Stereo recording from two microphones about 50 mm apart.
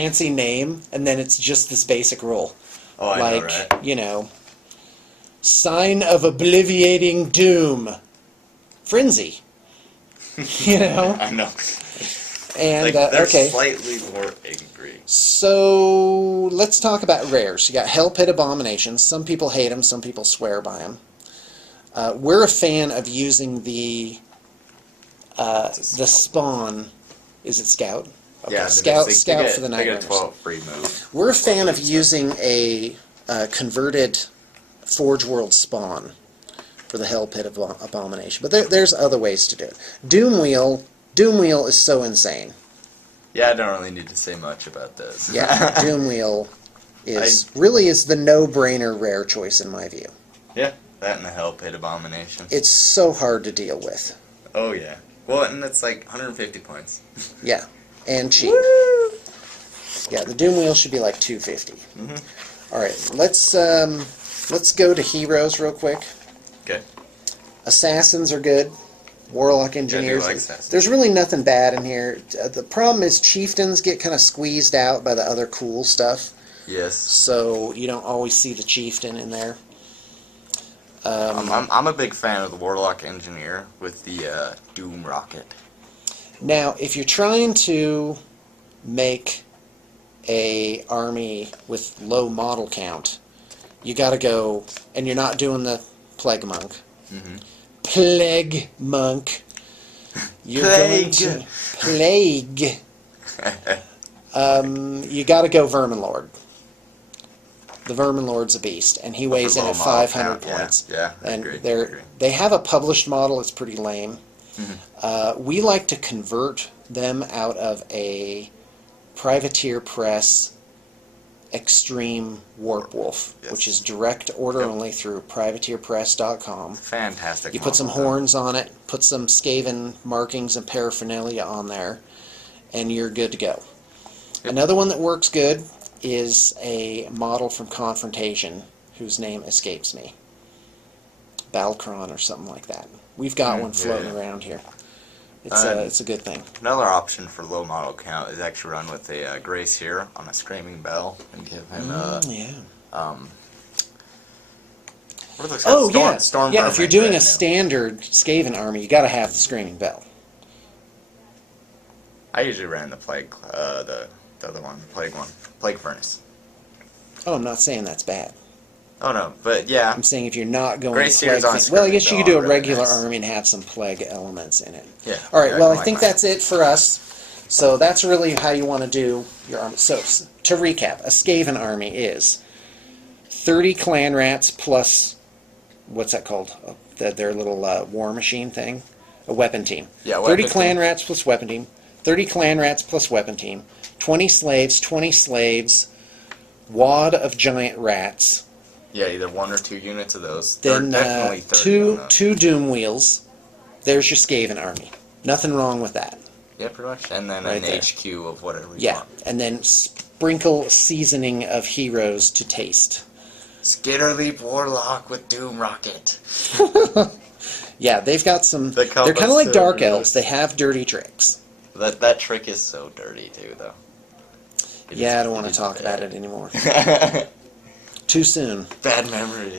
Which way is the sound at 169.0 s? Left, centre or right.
Left.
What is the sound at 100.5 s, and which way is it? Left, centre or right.
Speech, left.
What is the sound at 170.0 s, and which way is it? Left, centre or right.
Speech, right.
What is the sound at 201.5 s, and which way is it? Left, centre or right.
Speech, right.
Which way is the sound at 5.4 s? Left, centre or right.
Right.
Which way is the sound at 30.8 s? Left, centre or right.
Right.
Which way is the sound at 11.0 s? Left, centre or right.
Left.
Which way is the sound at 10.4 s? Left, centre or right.
Right.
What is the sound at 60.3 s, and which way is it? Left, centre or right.
Speech, right.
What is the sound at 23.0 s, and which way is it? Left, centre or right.
Speech, right.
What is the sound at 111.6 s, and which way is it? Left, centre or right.
Speech, right.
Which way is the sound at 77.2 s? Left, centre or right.
Right.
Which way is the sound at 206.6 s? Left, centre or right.
Left.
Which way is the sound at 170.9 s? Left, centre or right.
Left.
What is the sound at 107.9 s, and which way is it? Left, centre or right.
Speech, right.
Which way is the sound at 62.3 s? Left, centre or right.
Right.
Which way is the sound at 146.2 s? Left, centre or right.
Left.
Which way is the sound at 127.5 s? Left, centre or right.
Right.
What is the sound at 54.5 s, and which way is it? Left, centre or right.
Speech, left.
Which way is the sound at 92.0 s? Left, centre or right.
Right.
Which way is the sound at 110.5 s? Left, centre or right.
Left.